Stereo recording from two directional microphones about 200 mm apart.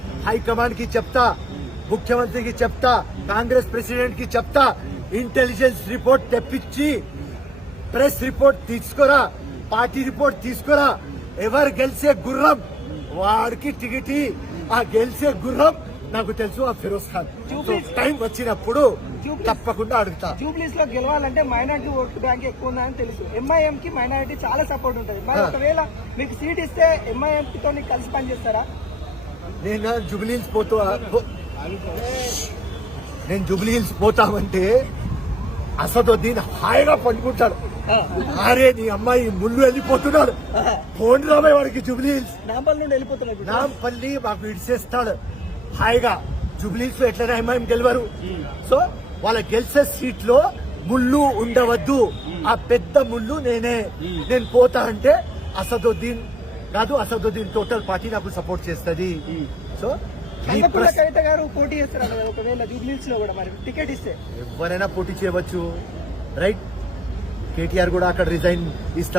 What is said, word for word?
High command की చెప్తా, ముఖ్యమంత్రికి చెప్తా, కాంగ్రెస్ ప్రెసిడెంట్ కి చెప్తా, ఇంటెలిజెన్స్ రిపోర్ట్ తెప్పించి ప్రెస్ రిపోర్ట్ తీసుకురా, పార్టీ రిపోర్ట్ తీసుకురా, ఎవరు గెలిచే గుర్రం వాడికి టికెట్, ఆ గెలిచే గుర్రం నాకు తెలుసు ఆ ఫిరోజ్ ఖాన్. టైం వచ్చినప్పుడు తప్పకుండా అడుగుతా. జూబ్లీస్ లో గెలవాలంటే మైనారిటీ ఓటు బ్యాంక్ ఎక్కువ ఉందని తెలుసు. ఎంఐఎం కి మైనారిటీ చాలా సపోర్ట్ ఉంటుంది. మరి ఒకవేళ మీకు సీట్ ఇస్తే ఎంఐఎం తో కలిసి పనిచేస్తారా? నేను జూబ్లీస్ పోతా నేను జూబ్లీస్ పోతామంటే అసదుద్దీన్ హాయిగా పండుకుంటాడు. అరే నీ అమ్మాయి ముళ్ళు వెళ్ళిపోతున్నాడు, ఫోన్ రాబోయే వాడికి జూబ్లీస్ నాంపల్లి నుండి వెళ్ళిపోతున్నాడు. నాంపల్లి మాకు ఇడిసేస్తాడు హాయిగా. జూబ్లీస్ లో ఎట్లయినా ఎంఐఎం గెలవరు. సో వాళ్ళ గెలిచే సీట్ లో ముళ్ళు ఉండవద్దు, ఆ పెద్ద ముళ్ళు నేనే. నేను పోతా అంటే అసదుద్దీన్ కాదు, అసదుద్దీన్ టోటల్ పార్టీ నాకు సపోర్ట్ చేస్తుంది. సో కవిత గారు పోటీ చేస్తారు ఒకవేళ జూబ్లీస్ లో కూడా, మరి టికెట్ ఇస్తే ఎవరైనా పోటీ చేయవచ్చు, రైట్? కేటీఆర్ కూడా అక్కడ రిజైన్ ఇస్తారు.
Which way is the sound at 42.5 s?
50° left (ahead or behind).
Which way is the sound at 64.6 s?
5° left (ahead or behind).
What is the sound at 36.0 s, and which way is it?
A man's voice, 5° left (ahead or behind).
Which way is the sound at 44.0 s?
10° left (ahead or behind).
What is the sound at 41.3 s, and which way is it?
A man's voice, 5° left (ahead or behind).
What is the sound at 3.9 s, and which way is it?
A man's voice, centre (ahead or behind).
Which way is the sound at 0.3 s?
Centre (ahead or behind).